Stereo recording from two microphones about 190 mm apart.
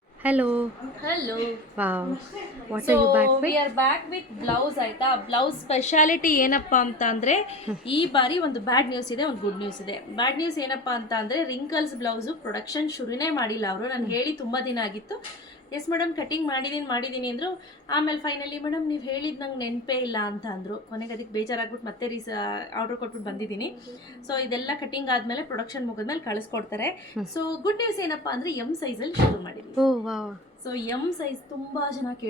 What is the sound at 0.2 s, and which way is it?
A woman's voice, 10° right (ahead or behind).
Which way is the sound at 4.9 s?
25° left (ahead or behind).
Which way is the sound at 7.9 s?
25° left (ahead or behind).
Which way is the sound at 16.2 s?
20° left (ahead or behind).